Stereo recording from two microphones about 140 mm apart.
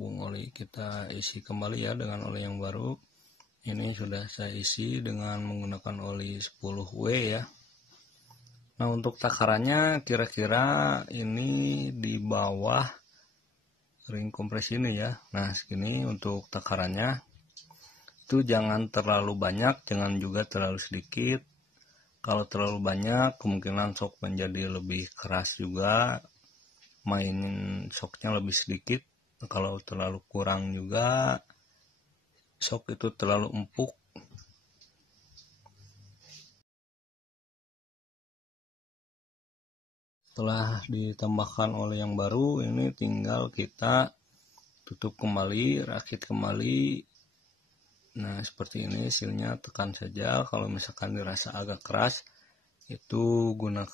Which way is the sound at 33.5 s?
15° left (ahead or behind).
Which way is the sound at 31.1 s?
30° left (ahead or behind).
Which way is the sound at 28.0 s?
20° left (ahead or behind).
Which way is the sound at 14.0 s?
15° left (ahead or behind).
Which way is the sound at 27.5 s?
Centre (ahead or behind).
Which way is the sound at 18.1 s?
20° left (ahead or behind).